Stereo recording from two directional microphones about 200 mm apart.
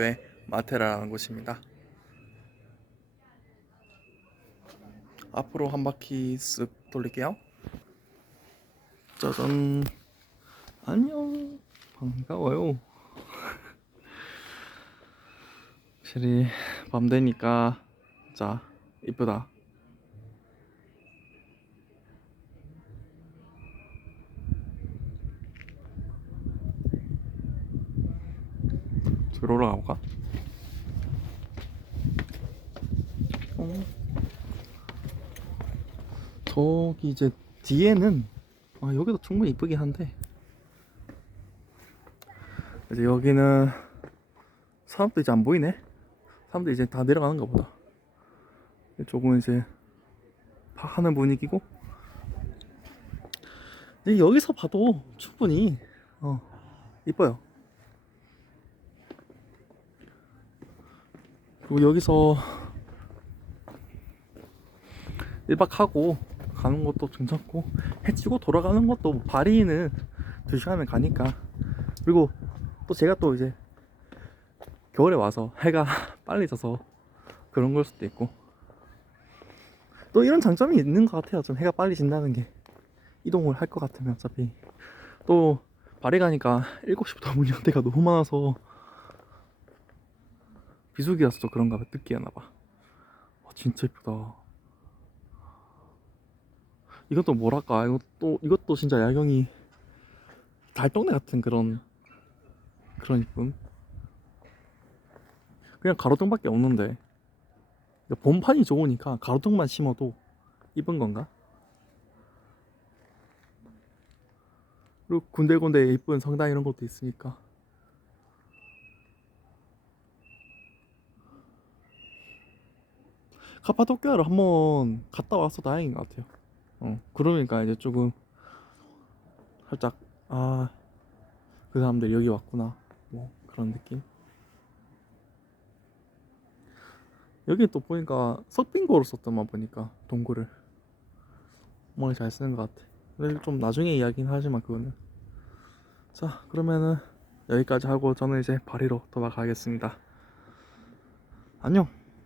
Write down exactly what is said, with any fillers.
마테라라는 곳입니다. 앞으로 한 바퀴 쓱 돌릴게요. 짜잔. 안녕. 반가워요. 확실히 밤 되니까 진짜 이쁘다. 저기로 올라가 볼까? 어. 저기 이제 뒤에는 아, 여기도 충분히 이쁘긴 한데 이제 여기는 사람도 이제 안 보이네. 사람들 이제 다 내려가는가 보다. 이쪽은 이제 파하는 분위기고 이제 여기서 봐도 충분히 어 이뻐요. 그리고 여기서 일 박 하고 가는 것도 괜찮고 해치고 돌아가는 것도 발이는 두 시간은 가니까. 그리고 또 제가 또 이제 겨울에 와서 해가 빨리 져서 그런 걸 수도 있고 또 이런 장점이 있는 것 같아요. 좀 해가 빨리 진다는 게 이동을 할 것 같으면 어차피 또 발이 가니까 일곱 시부터 문 연 데가 너무 많아서 비수기라서 또 그런가 봐. 늦게 하나봐. 아, 진짜 이쁘다. 이것도 뭐랄까 이것도 이것도 진짜 야경이 달동네 같은 그런 그런 이쁨. 그냥 가로등밖에 없는데 본판이 좋으니까 가로등만 심어도 이쁜 건가? 그리고 군데군데 이쁜 성당 이런 것도 있으니까 카파도키아를 한번 갔다 와서 다행인 것 같아요. 어, 그러니까 이제 조금 살짝 아, 그 사람들이 여기 왔구나 뭐 그런 느낌. 여기 또 보니까 석빙고로 썼더만 보니까 동굴을 정말 잘 쓰는 것 같아. 근데 좀 나중에 이야기는 하지만 그거는. 자, 그러면은 여기까지 하고 저는 이제 바리로 돌아가겠습니다. 안녕.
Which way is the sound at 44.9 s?
10° left (ahead or behind).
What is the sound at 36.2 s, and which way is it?
Speech, 20° right (ahead or behind).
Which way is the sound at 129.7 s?
30° left (ahead or behind).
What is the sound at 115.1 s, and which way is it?
Speech, 20° left (ahead or behind).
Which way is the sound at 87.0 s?
Centre (ahead or behind).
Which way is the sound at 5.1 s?
25° left (ahead or behind).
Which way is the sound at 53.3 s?
25° left (ahead or behind).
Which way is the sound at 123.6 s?
35° left (ahead or behind).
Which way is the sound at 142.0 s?
30° left (ahead or behind).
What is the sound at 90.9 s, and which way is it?
Speech, 5° right (ahead or behind).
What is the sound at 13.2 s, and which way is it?
Snort, 10° right (ahead or behind).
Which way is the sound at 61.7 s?
25° left (ahead or behind).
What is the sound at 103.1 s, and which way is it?
Speech, 30° left (ahead or behind).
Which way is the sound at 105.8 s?
25° left (ahead or behind).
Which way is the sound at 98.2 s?
15° left (ahead or behind).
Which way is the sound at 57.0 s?
15° left (ahead or behind).